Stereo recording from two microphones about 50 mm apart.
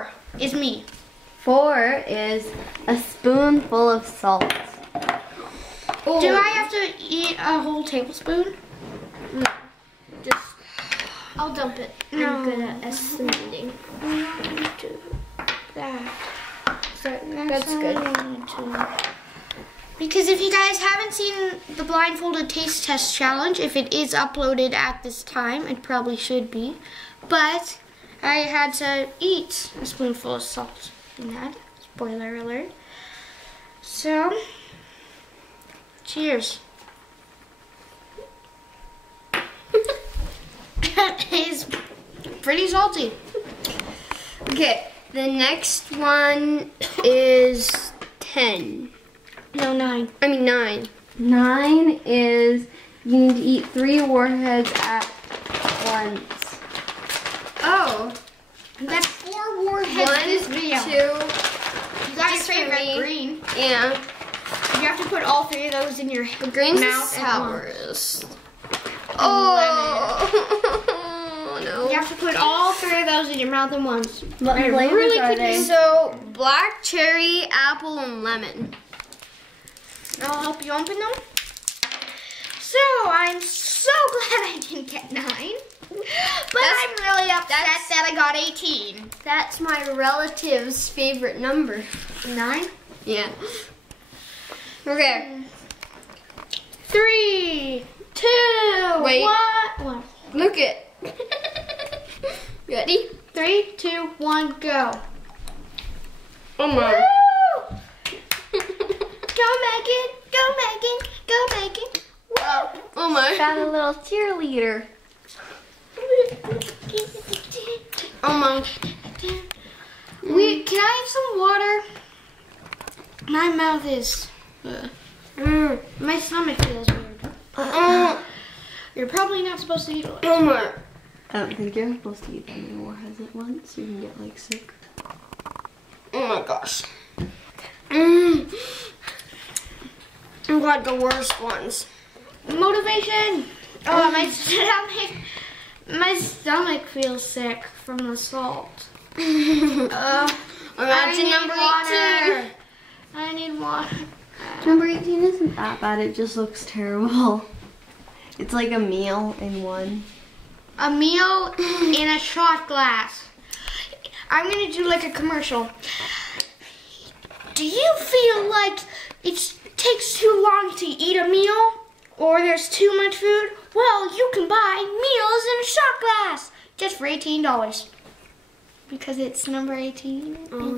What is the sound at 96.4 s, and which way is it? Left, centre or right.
A child's voice, centre.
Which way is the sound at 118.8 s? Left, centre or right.
Left.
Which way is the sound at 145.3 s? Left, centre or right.
Left.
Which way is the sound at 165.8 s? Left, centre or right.
Centre.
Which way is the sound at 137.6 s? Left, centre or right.
Centre.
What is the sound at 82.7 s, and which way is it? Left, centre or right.
A child's voice, centre.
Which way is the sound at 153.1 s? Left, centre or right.
Left.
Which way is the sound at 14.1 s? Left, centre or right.
Centre.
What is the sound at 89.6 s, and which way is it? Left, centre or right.
A woman's voice, centre.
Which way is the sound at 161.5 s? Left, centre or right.
Centre.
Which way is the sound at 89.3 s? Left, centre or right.
Right.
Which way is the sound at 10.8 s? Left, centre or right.
Centre.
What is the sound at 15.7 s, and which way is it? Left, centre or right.
Speech, centre.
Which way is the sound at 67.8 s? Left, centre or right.
Centre.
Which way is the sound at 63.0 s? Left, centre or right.
Left.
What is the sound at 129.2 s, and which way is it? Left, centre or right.
A woman's voice, left.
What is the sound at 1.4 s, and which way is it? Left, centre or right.
Speech, centre.